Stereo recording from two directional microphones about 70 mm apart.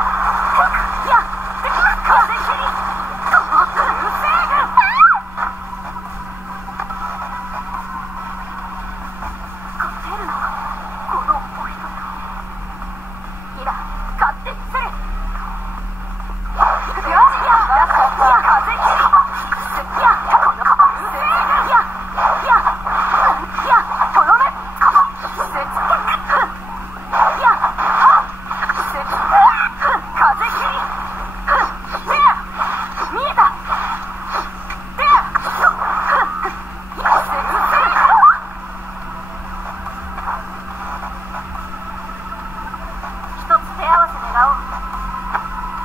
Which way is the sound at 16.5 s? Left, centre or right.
Right.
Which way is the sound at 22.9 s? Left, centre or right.
Right.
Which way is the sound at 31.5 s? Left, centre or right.
Right.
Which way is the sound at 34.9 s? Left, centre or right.
Right.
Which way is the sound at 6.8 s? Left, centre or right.
Right.